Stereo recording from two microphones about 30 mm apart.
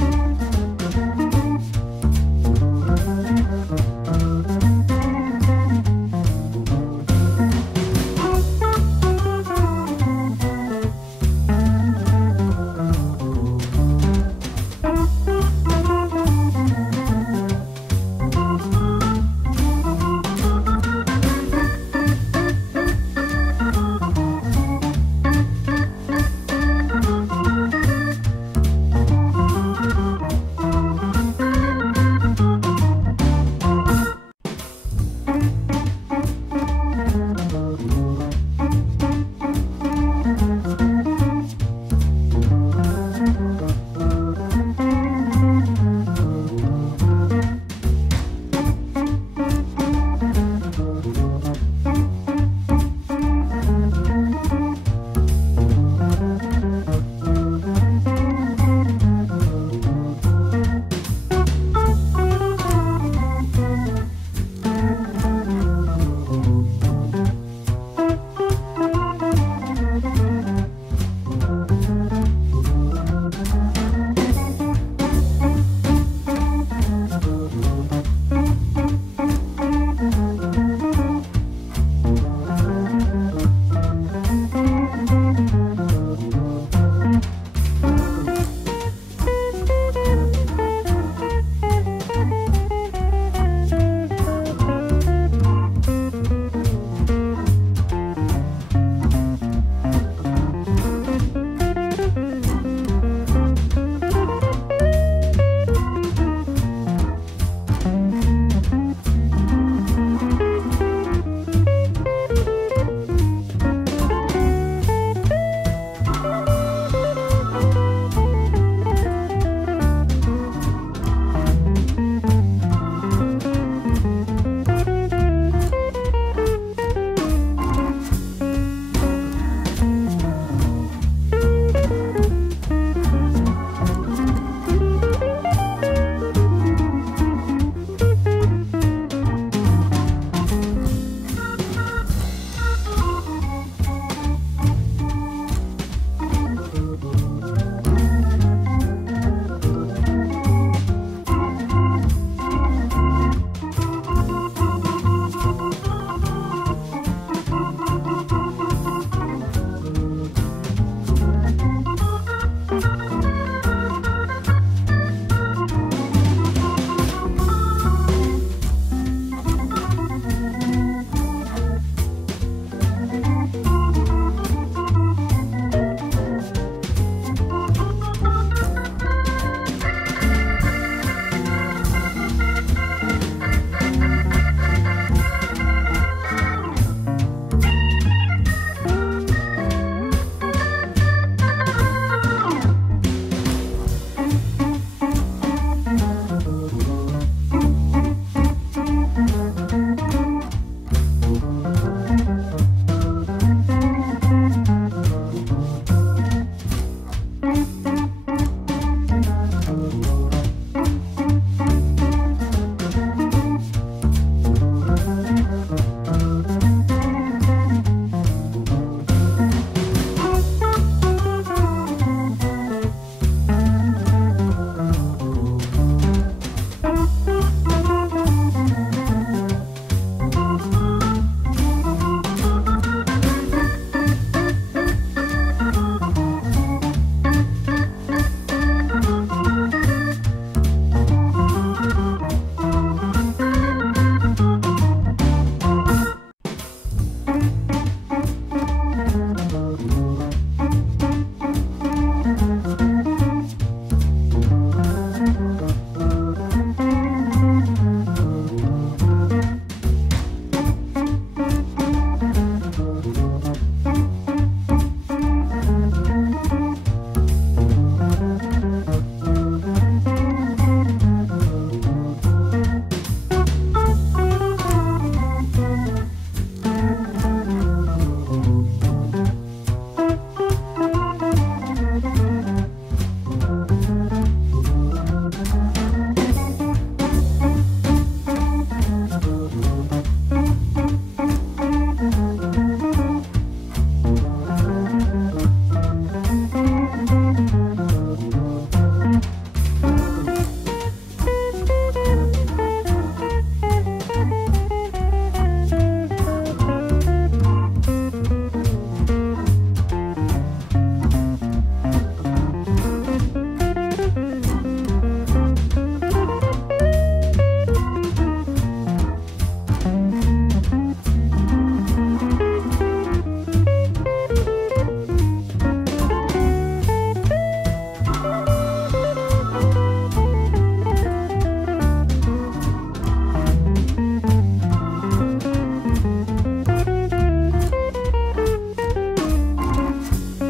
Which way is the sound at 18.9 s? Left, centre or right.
Centre.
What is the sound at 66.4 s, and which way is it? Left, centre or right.
Music, centre.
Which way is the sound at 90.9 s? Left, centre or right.
Centre.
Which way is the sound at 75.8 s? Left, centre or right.
Centre.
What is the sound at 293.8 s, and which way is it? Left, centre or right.
Music, centre.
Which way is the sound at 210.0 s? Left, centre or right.
Centre.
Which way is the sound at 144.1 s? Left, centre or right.
Centre.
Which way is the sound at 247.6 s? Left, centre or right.
Centre.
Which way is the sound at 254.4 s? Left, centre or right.
Centre.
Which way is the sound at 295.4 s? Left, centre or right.
Centre.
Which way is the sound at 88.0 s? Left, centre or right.
Centre.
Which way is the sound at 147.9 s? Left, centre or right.
Right.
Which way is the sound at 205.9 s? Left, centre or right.
Centre.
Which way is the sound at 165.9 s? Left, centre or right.
Centre.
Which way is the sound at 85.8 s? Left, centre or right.
Centre.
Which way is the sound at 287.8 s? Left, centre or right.
Centre.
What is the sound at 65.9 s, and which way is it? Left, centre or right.
Organ, centre.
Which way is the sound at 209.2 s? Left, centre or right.
Centre.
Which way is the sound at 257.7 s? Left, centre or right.
Centre.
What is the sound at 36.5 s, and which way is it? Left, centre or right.
Organ, centre.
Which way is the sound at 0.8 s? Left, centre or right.
Centre.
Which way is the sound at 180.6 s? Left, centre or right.
Centre.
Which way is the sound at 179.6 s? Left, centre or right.
Centre.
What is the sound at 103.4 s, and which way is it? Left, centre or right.
Music, centre.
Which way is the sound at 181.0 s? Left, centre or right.
Centre.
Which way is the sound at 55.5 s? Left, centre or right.
Centre.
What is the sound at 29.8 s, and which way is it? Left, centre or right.
Organ, centre.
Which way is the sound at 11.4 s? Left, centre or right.
Centre.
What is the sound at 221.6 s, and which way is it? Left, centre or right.
Organ, centre.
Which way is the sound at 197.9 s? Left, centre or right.
Centre.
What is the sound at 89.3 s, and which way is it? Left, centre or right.
Music, centre.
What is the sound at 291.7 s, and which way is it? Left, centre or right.
Organ, centre.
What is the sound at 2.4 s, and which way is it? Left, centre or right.
Organ, centre.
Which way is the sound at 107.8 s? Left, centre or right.
Centre.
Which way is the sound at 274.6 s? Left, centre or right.
Centre.